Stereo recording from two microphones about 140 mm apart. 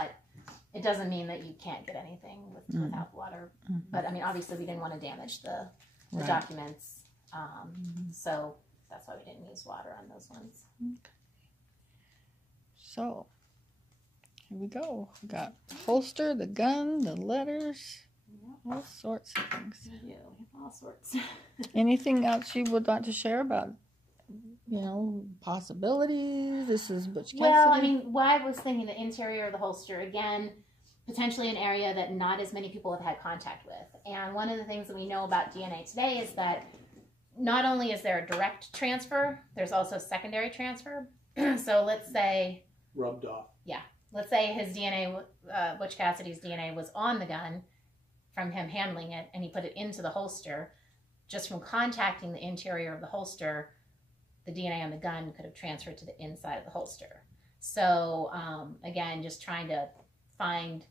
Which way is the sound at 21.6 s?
Centre (ahead or behind).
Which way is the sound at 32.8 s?
25° left (ahead or behind).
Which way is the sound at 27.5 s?
35° left (ahead or behind).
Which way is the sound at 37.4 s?
5° left (ahead or behind).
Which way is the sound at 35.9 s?
25° left (ahead or behind).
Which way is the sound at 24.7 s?
25° right (ahead or behind).